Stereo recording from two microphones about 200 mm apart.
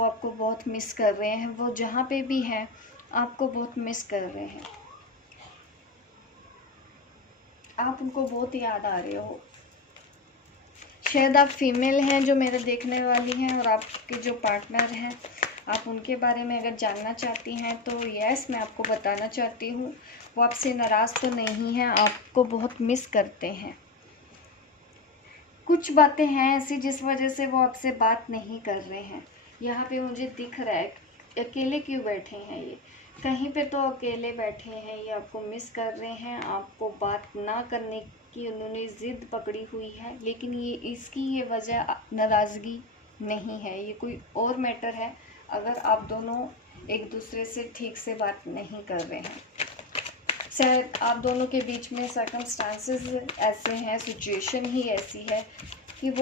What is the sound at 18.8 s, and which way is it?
A woman's voice, 45° left (ahead or behind).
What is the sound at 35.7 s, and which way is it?
Speech, 35° left (ahead or behind).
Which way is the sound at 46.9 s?
45° left (ahead or behind).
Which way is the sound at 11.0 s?
45° left (ahead or behind).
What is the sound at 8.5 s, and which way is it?
Speech, 45° left (ahead or behind).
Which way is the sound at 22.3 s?
35° left (ahead or behind).